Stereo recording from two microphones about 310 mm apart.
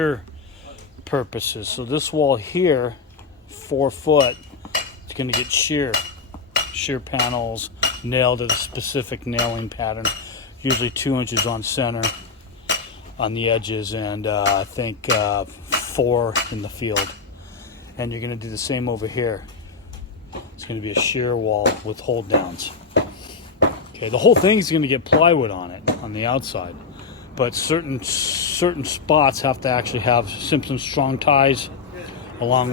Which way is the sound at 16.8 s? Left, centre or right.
Centre.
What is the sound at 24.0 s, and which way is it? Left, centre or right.
Speech, centre.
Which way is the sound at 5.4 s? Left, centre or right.
Centre.